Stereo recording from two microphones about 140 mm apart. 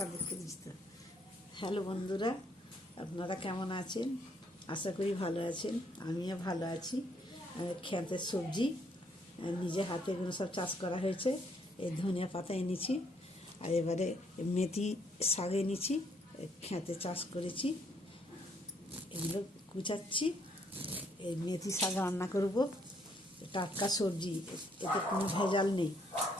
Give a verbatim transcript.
Hello বন্ধুরা, আপনারা কেমন আছেন? আশা করি ভালো আছেন। আমিও ভালো আছি। ক্ষেতের সবজি নিজে হাতে এগুলো সব চাষ করা হয়েছে। এই ধনিয়া পাতা এনেছি, আর এবারে মেথি শাক এনেছি, ক্ষেতে চাষ করেছি। এগুলো কুচাচ্ছি, এই মেথি শাক রান্না করব। টাটকা সবজি, এতে কোনো ভেজাল নেই।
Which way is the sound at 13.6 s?
50° left (ahead or behind).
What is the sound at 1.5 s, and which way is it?
A woman's voice, 35° left (ahead or behind).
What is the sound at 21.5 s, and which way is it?
Speech, 25° left (ahead or behind).